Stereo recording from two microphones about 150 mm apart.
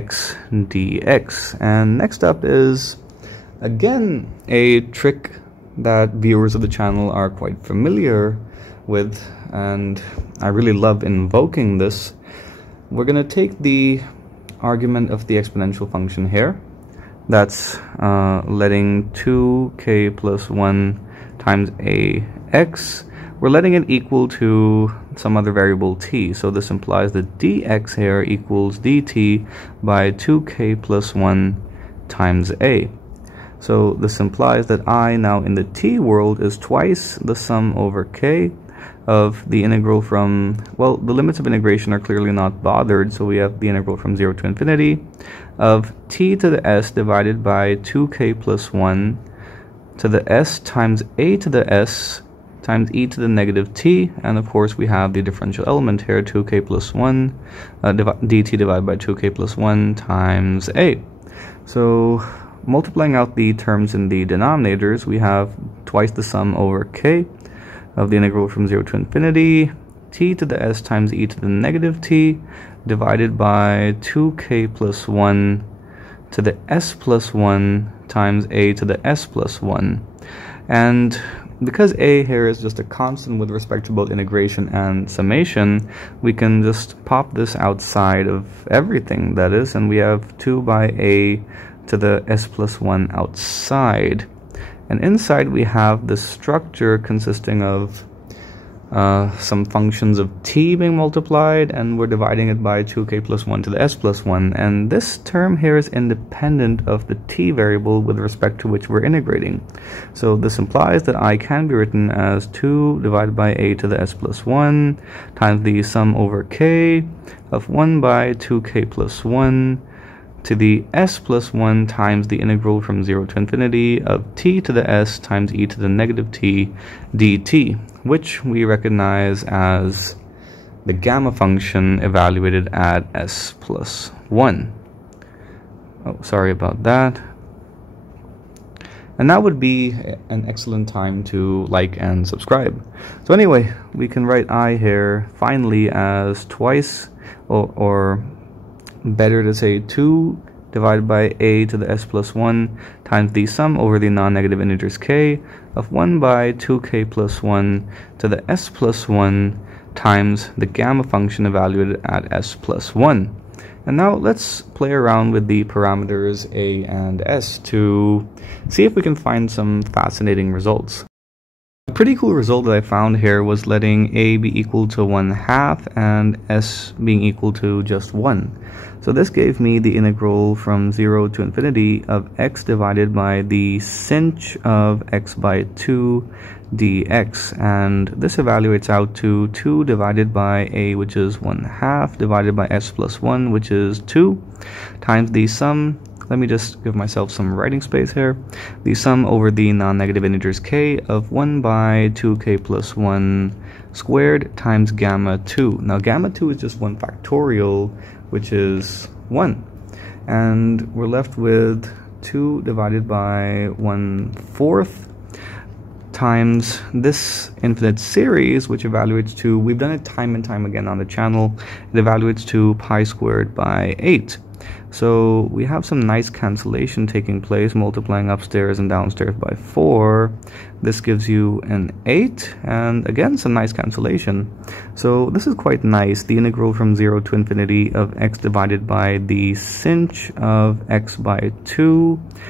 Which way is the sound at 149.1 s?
25° right (ahead or behind).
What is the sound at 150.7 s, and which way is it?
Speech, 15° right (ahead or behind).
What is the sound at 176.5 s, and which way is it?
Speech, centre (ahead or behind).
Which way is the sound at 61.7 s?
20° right (ahead or behind).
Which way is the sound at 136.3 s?
5° right (ahead or behind).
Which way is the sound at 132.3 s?
Centre (ahead or behind).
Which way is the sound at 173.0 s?
Centre (ahead or behind).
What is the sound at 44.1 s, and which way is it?
Speech, 15° right (ahead or behind).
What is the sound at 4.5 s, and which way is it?
Speech, 10° right (ahead or behind).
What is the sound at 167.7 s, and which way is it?
Speech, 10° right (ahead or behind).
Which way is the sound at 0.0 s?
10° right (ahead or behind).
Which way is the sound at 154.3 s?
10° right (ahead or behind).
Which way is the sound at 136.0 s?
15° right (ahead or behind).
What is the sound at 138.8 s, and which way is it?
Speech, 15° right (ahead or behind).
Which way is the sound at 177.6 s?
15° right (ahead or behind).